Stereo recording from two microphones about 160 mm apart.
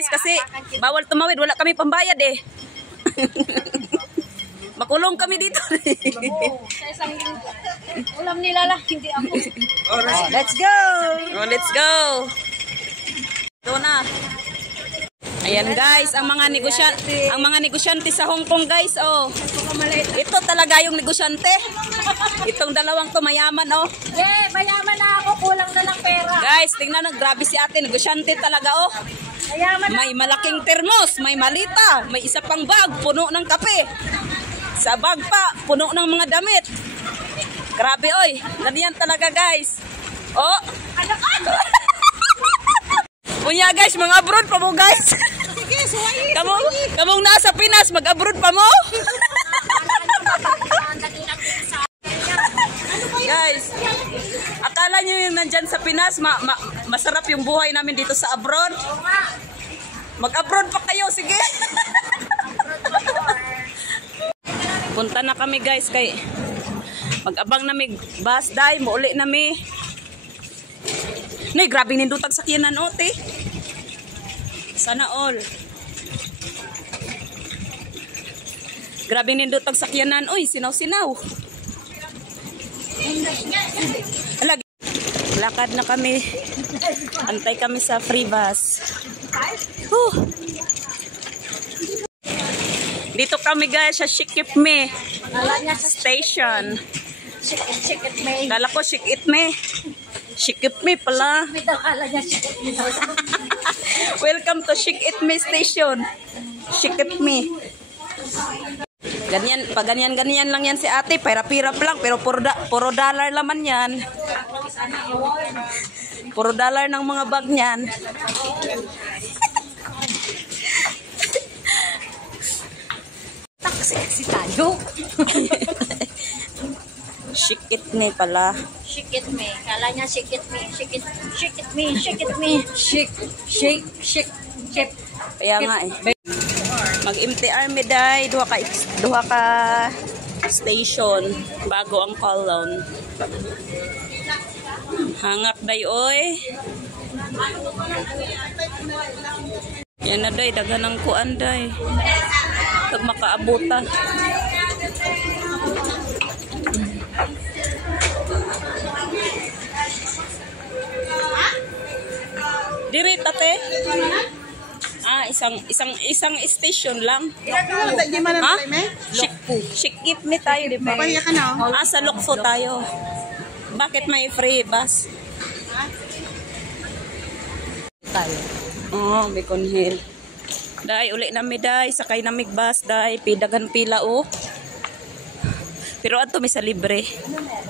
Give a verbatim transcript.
kasi bawal tumawid, wala kami pambayad eh. Makulong kami dito. Sa isang linggo. Ulam nila lang, hindi ako. Oh, let's go. Oh, let's go. Ito na. Ayan guys, ang mga negosyante, ang mga negosyante sa Hong Kong guys, oh. Ito talaga yung negosyante. Itong dalawang to mayaman, oh. Eh, mayaman na ako, kulang na lang pera. Guys, tingnan na, grabe si ate, negosyante talaga, oh. May malaking termos, may malita, may isa pang bag, puno ng kape. Sa bag pa, puno ng mga damit. Grabe, oy. Ganyan talaga, guys. Oh. Punya, guys, mga abroad pa mo, guys. Sige, suwayi. Kamu, kamong nasa Pinas, mag-abroad pa mo? Guys, akala nyo yung nandyan sa Pinas, ma ma masarap yung buhay namin dito sa abroad? Mag-abroad pa kayo, sige. Punta na kami guys kay mag-abang na mig bus day, muuli na mi. Nay, grabe nindutag sakyanan ote. Sana all. Grabe nindutag sakyanan, uy, sinaw-sinaw. Lagi. Lakad na kami. Antay kami sa free bus. Huh. Dito kami guys sa Shik It Me station. Shik It Me. Kala ko Shik It Me. Shik It Me pala. Welcome to Shik It Me station. Shik It Me. Ganyan, pag ganyan-ganyan lang yan si ate, pira-pirap lang, pero puro, da, puro dollar laman yan. Puro dollar ng mga bag niyan. Taksi tayo. Shik It Me pala. Shik It Me. Kala niya Shik It Me. Shik It, Shik It Me. Shik It Me. Shik, shake, shik, shik. Kaya nga eh. Mag-M T R me day, duha ka duha ka station bago ang Kowloon. Hangak day oy. Yan na day, daghan ang kuan day. Pag makaabutan. Diri tate. Ah, isang isang isang station lang. Di man na me? Shik Shik It Me tayo, di ba? Ah, sa Lukfo tayo. Bakit may free bus? Tayo. Oh, Beacon Hill. Dai, uli na mi dai, sakay na mi bus dai, pidagan pila oh. Pero ato mi sa libre.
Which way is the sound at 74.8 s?
40° left (ahead or behind).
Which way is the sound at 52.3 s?
15° left (ahead or behind).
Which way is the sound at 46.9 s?
35° right (ahead or behind).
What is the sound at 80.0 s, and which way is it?
A woman's voice, 40° right (ahead or behind).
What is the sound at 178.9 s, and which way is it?
Speech, 30° right (ahead or behind).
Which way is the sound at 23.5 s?
20° right (ahead or behind).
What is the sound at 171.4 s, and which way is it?
A woman's voice, 15° right (ahead or behind).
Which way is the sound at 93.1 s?
Centre (ahead or behind).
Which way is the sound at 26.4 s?
10° right (ahead or behind).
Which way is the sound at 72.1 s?
35° left (ahead or behind).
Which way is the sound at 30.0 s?
30° right (ahead or behind).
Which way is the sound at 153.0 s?
50° right (ahead or behind).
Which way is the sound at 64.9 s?
30° right (ahead or behind).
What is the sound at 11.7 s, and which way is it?
Speech, centre (ahead or behind).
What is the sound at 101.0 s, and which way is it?
Speech, 15° right (ahead or behind).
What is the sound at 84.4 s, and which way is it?
Speech, 15° right (ahead or behind).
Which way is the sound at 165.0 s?
35° right (ahead or behind).